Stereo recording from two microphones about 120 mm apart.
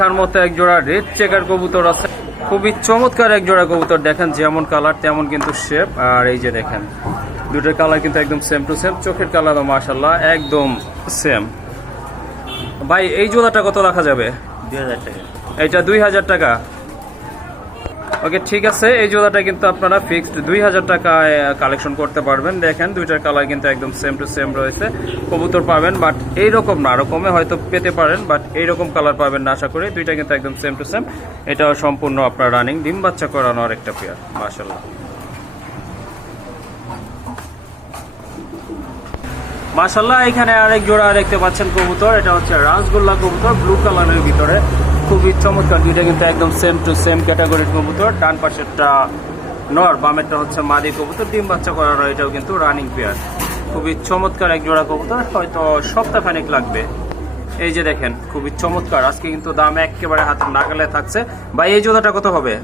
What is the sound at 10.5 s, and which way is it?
Speech, 5° left (ahead or behind).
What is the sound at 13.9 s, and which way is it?
Speech, 20° left (ahead or behind).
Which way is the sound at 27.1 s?
Centre (ahead or behind).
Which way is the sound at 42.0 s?
20° left (ahead or behind).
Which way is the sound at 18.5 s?
15° left (ahead or behind).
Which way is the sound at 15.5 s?
15° left (ahead or behind).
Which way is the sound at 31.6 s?
20° left (ahead or behind).